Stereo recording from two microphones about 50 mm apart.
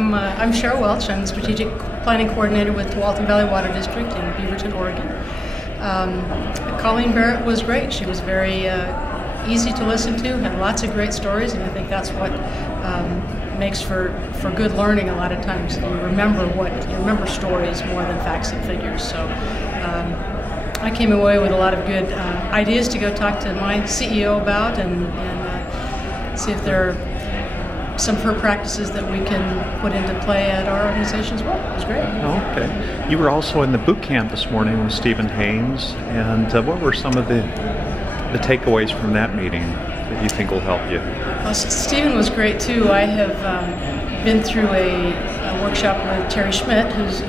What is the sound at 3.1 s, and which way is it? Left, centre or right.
A woman's voice, centre.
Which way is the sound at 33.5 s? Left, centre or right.
Centre.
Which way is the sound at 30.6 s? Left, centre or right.
Left.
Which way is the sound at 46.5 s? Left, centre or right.
Centre.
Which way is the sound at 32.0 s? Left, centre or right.
Left.